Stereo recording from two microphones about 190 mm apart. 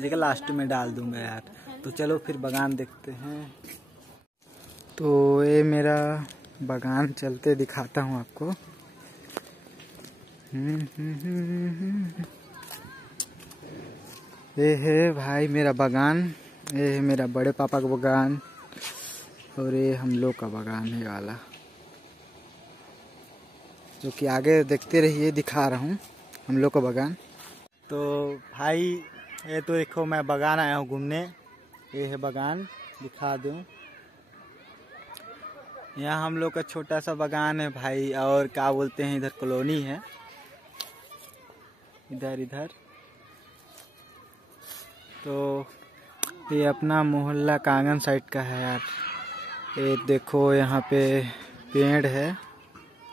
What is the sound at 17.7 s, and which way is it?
Speech, 5° left (ahead or behind).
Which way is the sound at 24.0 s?
Centre (ahead or behind).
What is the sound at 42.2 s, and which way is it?
Speech, 10° right (ahead or behind).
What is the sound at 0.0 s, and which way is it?
Speech, 10° left (ahead or behind).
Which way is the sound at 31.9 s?
20° right (ahead or behind).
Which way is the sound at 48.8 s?
55° left (ahead or behind).